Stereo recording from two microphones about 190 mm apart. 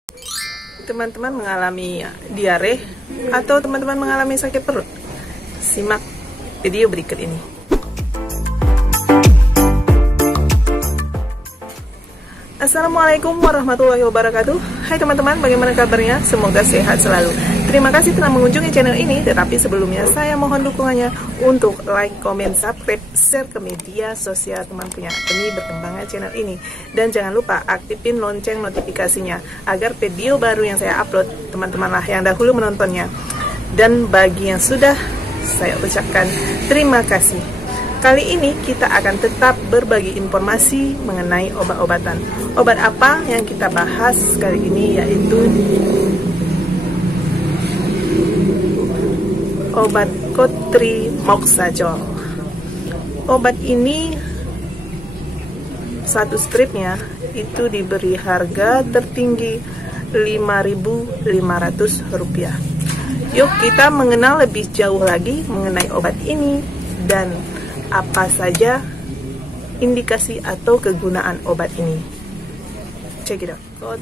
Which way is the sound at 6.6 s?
Centre (ahead or behind).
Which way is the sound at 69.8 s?
5° left (ahead or behind).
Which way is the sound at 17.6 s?
5° left (ahead or behind).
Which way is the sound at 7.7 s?
Centre (ahead or behind).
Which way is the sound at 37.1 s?
5° left (ahead or behind).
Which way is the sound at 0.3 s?
Centre (ahead or behind).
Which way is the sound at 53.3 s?
5° left (ahead or behind).